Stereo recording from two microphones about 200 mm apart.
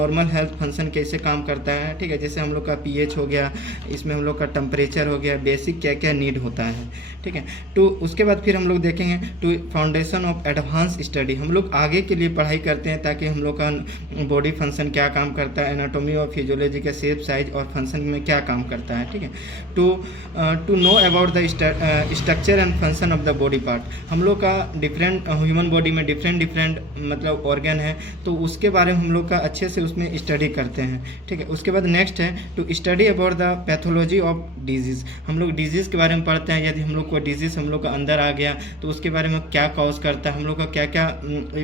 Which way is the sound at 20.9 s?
60° right (ahead or behind).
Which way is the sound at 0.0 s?
60° right (ahead or behind).